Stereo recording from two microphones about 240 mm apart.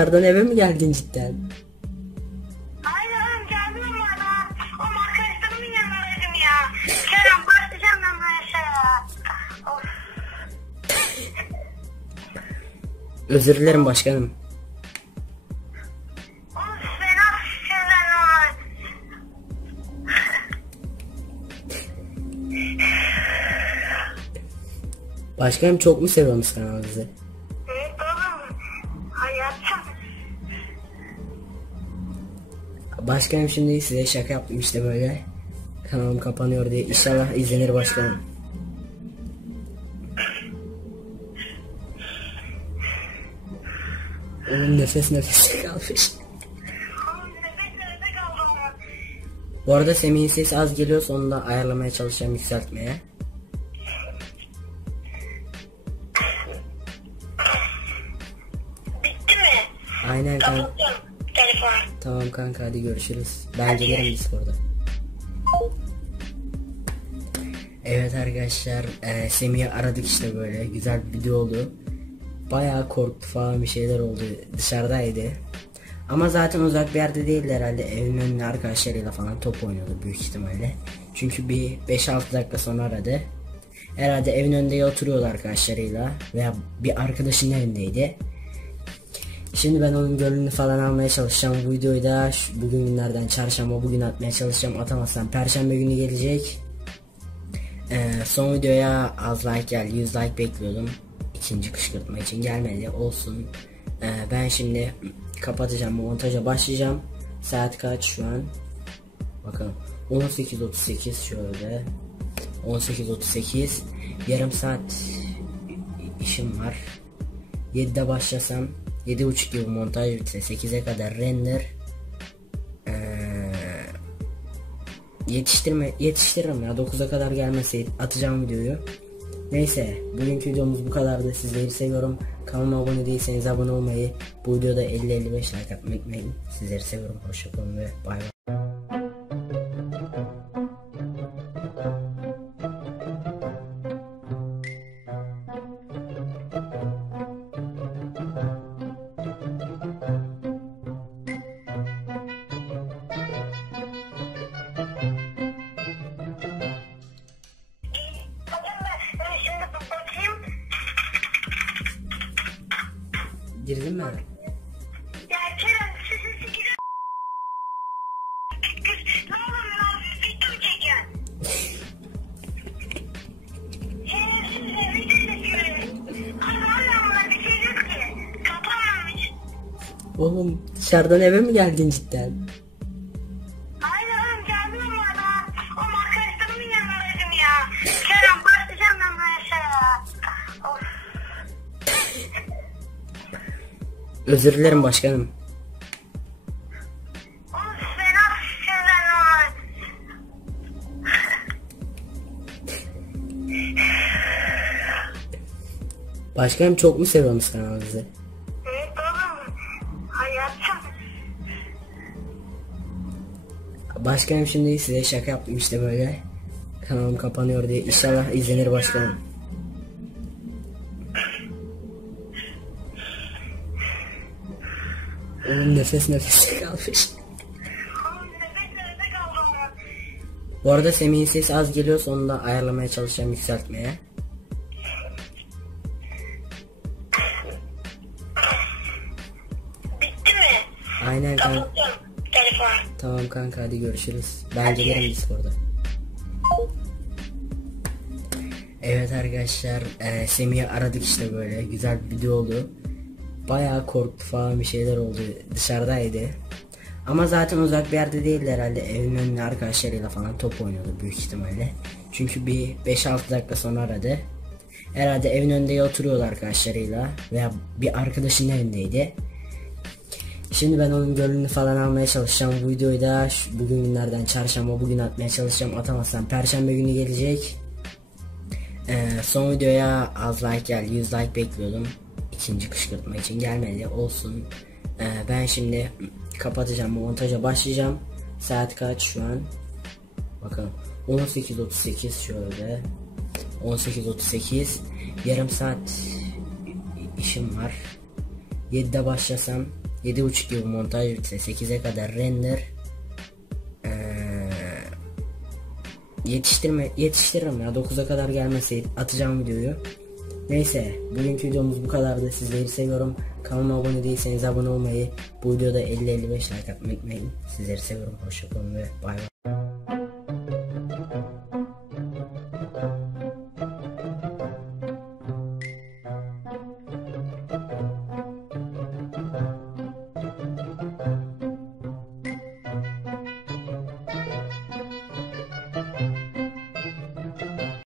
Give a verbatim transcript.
Nereden eve mi geldin cidden? Hayır oğlum geldim ya ben. O arkadaşlarımın yanındaydım ya. Kerem başlayacağım ben bu işe ya. Of. Özür dilerim başkanım. Of fena şeyler var. Başkanım çok mu seviyorsunuz kanalınızı? Başkanım şimdi size şaka yaptım işte böyle. Kanalım kapanıyor diye. İnşallah izlenir başkanım. Oğlum nefes nefese kalmış. Bu arada Semih'in sesi az geliyorsa onu da ayarlamaya çalışacağım, yükseltmeye. Bitti mi? Aynen kanka. Tamam kanka hadi görüşürüz. Ben gelirim Discord'a. Evet arkadaşlar e, Semih'i aradık işte böyle. Güzel bir video oldu. Bayağı korktu falan bir şeyler oldu. Dışarıdaydı. Ama zaten uzak bir yerde değildi herhalde. Evin önünde arkadaşlarıyla falan top oynuyordu büyük ihtimalle. Çünkü bir beş altı dakika sonra aradı. Herhalde evin önünde oturuyordu arkadaşlarıyla. Veya bir arkadaşının evindeydi. Şimdi ben onun gönlünü falan almaya çalışacağım. Bu videoyu da bugün günlerden çarşamba bugün atmaya çalışacağım. Atamazsam perşembe günü gelecek. Ee, son videoya az like geldi. yüz like bekliyordum. İkinci kışkırtma için gelmedi. Olsun. Ee, ben şimdi kapatacağım. Montaja başlayacağım. Saat kaç şu an? Bakalım. on sekiz otuz sekiz şöyle. on sekiz otuz sekiz. Yarım saat işim var. yedide başlasam yedi buçuk gibi montaj bitse sekize kadar render ee, yetiştirme yetiştiririm ya, dokuza kadar gelmeseydi atacağım videoyu. Neyse bugünkü videomuz bu kadardı. Sizleri seviyorum. Kanalıma abone değilseniz abone olmayı, bu videoda elli elli beş like atmayı unutmayın. Sizleri seviyorum. Hoşçakalın ve bay bay. Girdin mi? Ya Kerem sesi girer. Ne olur lan video çekin. Oğlum dışarıdan eve mi geldin cidden? Hayır oğlum geldim ya ben. O arkadaşlarımın yanındaydım ya. Kerem başlayacağım ben bu yaşa. Of. Özür dilerim başkanım. Of fena şeyler var. Başkanım çok mu seviyorsunuz kanalınızı? Başkanım şimdi size şaka yaptım işte böyle. Kanalım kapanıyor diye. İnşallah izlenir başkanım. Oğlum nefes nefese kalmış. Bu arada Semih'in sesi az geliyorsa onu da ayarlamaya çalışacağım, yükseltmeye. Bitti mi? Aynen kanka. Tamam kanka hadi görüşürüz. Ben gelirim Discord'a. Evet arkadaşlar e, Semih'i aradık işte böyle. Güzel bir video oldu. Bayağı korktu falan bir şeyler oldu. Dışarıdaydı. Ama zaten uzak bir yerde değildi herhalde. Evin önünde arkadaşlarıyla falan top oynuyordu büyük ihtimalle. Çünkü bir beş altı dakika sonra aradı. Herhalde evin önünde oturuyordu arkadaşlarıyla. Veya bir arkadaşının evindeydi. Şimdi ben onun gönlünü falan almaya çalışacağım. Bu videoyu da bugün günlerden çarşamba bugün atmaya çalışacağım. Atamazsam perşembe günü gelecek. Ee, son videoya az like geldi. yüz like bekliyordum. İkinci kışkırtma için gelmedi. Olsun. Ee, ben şimdi kapatacağım. Montaja başlayacağım. Saat kaç şu an? Bakalım. on sekiz otuz sekiz şöyle. on sekiz otuz sekiz. Yarım saat işim var. yedide başlasam yedi buçuk gibi montaj bitse sekize kadar render ee, yetiştirme yetiştiririm ya, dokuza kadar gelmeseydi atacağım videoyu. Neyse bugünkü videomuz bu kadardı. Sizleri seviyorum. Kanalıma abone değilseniz abone olmayı, bu videoda elli elli beş like atmayı unutmayın. Sizleri seviyorum. Hoşçakalın ve bay bay.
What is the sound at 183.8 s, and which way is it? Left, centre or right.
Music, centre.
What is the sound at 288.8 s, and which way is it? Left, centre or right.
Speech, centre.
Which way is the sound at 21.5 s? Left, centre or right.
Centre.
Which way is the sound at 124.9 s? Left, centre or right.
Centre.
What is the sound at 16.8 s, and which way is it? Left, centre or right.
Music, centre.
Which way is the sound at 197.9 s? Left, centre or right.
Centre.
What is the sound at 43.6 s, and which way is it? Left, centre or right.
Music, centre.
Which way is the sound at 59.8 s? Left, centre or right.
Centre.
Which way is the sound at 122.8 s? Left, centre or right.
Centre.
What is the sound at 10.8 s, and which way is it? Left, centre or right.
Music, centre.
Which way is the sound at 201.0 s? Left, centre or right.
Centre.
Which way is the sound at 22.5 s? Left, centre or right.
Centre.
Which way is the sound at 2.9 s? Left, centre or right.
Centre.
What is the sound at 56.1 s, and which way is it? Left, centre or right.
Music, centre.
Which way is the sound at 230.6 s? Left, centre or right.
Centre.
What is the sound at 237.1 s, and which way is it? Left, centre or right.
Music, centre.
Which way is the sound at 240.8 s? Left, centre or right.
Centre.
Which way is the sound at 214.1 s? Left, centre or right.
Centre.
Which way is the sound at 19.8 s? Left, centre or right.
Centre.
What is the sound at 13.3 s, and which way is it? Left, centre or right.
Speech, centre.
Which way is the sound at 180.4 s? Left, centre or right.
Right.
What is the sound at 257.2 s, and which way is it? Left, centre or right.
Speech, centre.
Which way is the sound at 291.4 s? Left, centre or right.
Centre.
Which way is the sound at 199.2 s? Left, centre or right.
Centre.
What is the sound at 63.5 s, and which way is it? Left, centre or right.
Speech, centre.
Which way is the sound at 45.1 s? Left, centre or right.
Centre.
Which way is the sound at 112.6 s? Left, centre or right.
Centre.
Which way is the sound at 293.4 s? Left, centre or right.
Centre.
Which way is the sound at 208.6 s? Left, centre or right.
Centre.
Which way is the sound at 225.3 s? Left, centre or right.
Right.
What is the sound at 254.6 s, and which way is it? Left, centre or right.
Speech, centre.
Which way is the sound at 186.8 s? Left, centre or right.
Centre.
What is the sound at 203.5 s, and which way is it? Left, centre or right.
Music, centre.